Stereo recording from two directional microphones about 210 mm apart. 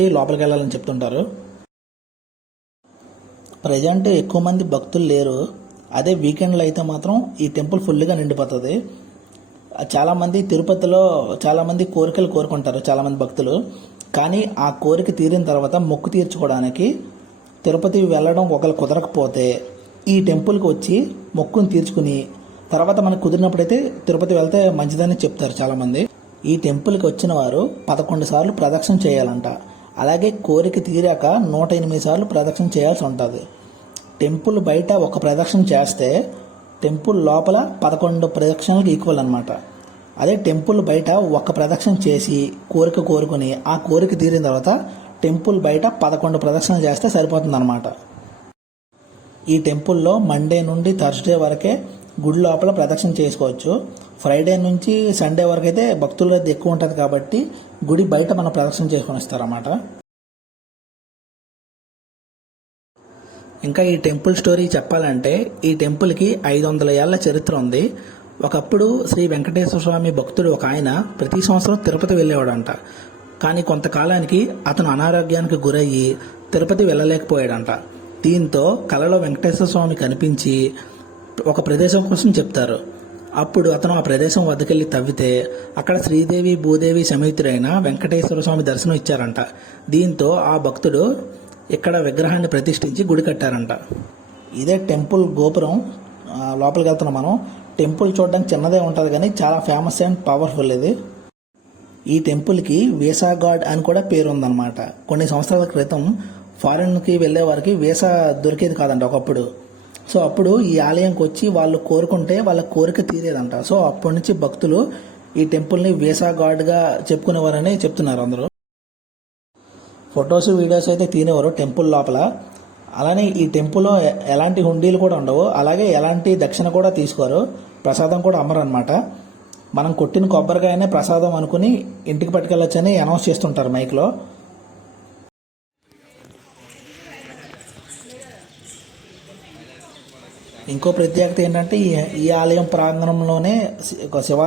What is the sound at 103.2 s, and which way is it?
Speech, 35° right (ahead or behind).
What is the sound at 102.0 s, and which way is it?
Speech, 35° right (ahead or behind).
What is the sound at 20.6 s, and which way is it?
Speech, 35° right (ahead or behind).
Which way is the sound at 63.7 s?
45° right (ahead or behind).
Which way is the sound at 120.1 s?
20° right (ahead or behind).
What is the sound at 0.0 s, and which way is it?
A man's voice, 30° right (ahead or behind).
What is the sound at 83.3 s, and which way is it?
Speech, 45° right (ahead or behind).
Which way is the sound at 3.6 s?
30° right (ahead or behind).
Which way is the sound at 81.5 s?
45° right (ahead or behind).